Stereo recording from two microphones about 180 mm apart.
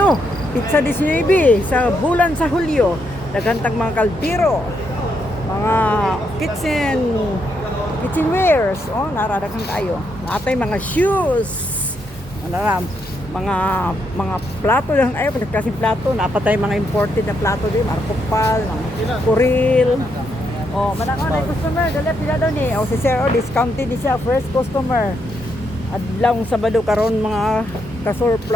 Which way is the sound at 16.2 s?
10° right (ahead or behind).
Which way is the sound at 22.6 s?
10° left (ahead or behind).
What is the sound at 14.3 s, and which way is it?
Speech, 10° left (ahead or behind).